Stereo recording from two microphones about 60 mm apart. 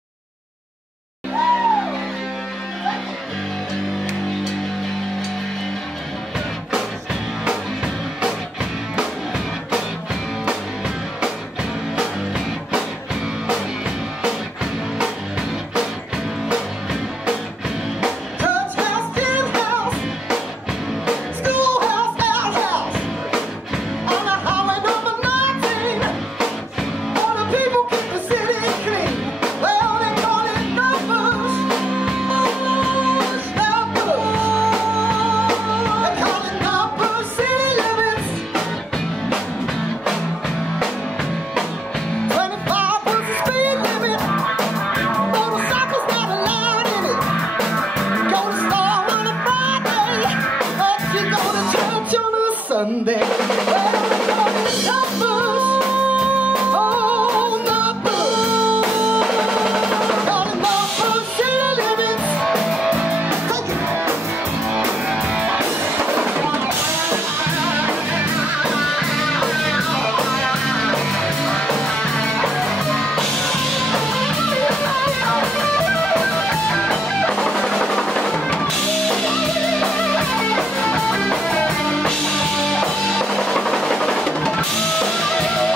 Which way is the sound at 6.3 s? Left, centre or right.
Centre.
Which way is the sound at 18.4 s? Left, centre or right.
Right.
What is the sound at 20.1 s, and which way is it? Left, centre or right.
Music, centre.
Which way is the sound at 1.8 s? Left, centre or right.
Centre.